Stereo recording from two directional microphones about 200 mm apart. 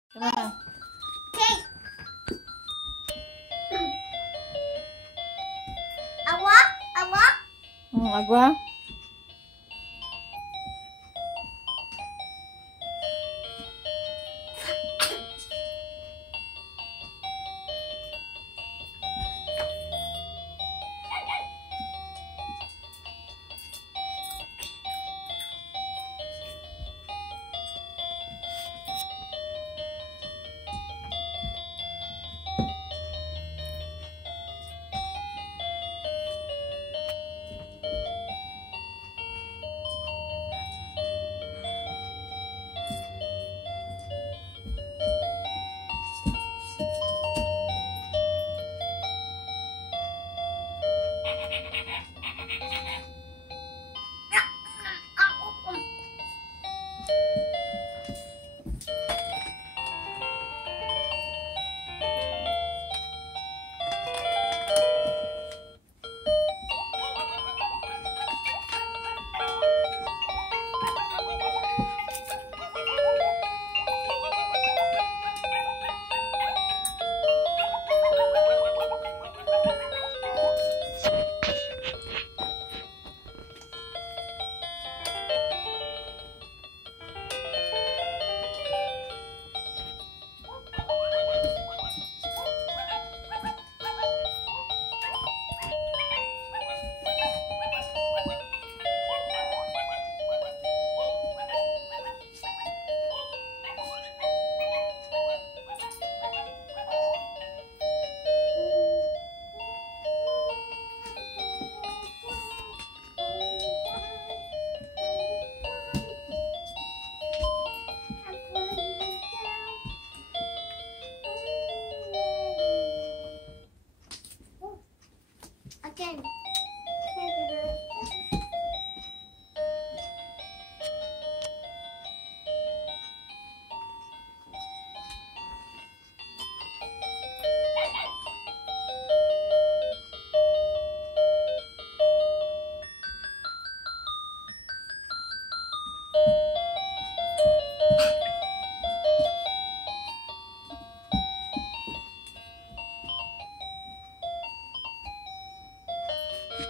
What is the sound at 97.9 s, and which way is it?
Music, 5° left (ahead or behind).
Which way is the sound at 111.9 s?
30° left (ahead or behind).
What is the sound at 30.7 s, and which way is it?
Doorbell, 30° left (ahead or behind).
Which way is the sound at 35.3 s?
30° left (ahead or behind).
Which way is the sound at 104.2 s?
25° left (ahead or behind).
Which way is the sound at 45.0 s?
20° left (ahead or behind).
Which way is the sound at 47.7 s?
25° left (ahead or behind).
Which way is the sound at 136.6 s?
35° left (ahead or behind).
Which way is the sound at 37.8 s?
25° left (ahead or behind).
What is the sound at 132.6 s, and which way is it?
Music, 30° left (ahead or behind).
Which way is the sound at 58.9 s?
15° left (ahead or behind).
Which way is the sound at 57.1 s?
50° left (ahead or behind).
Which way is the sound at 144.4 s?
30° left (ahead or behind).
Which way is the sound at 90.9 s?
15° left (ahead or behind).